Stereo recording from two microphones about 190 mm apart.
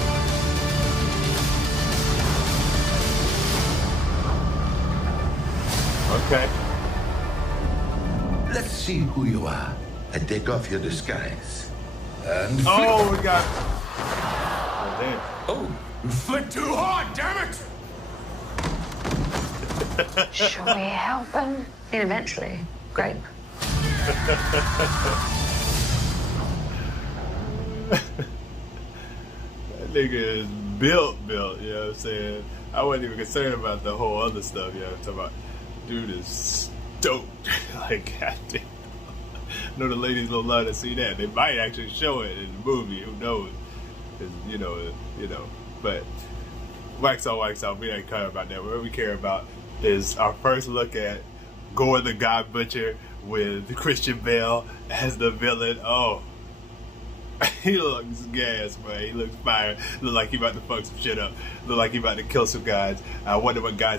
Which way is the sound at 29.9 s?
10° left (ahead or behind).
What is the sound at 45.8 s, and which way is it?
A man's voice, 10° left (ahead or behind).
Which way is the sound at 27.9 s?
10° left (ahead or behind).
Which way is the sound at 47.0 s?
10° left (ahead or behind).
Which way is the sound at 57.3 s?
10° left (ahead or behind).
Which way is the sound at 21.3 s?
Centre (ahead or behind).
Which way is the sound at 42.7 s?
10° left (ahead or behind).